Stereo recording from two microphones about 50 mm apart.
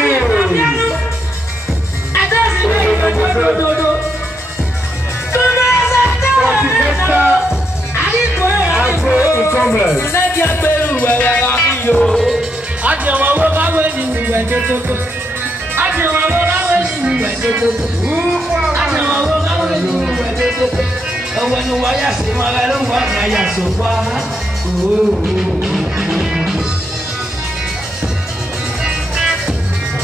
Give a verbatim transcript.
Oh,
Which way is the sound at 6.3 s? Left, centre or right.
Centre.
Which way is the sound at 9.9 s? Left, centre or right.
Left.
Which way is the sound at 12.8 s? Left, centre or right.
Right.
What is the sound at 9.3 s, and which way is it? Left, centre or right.
Music, left.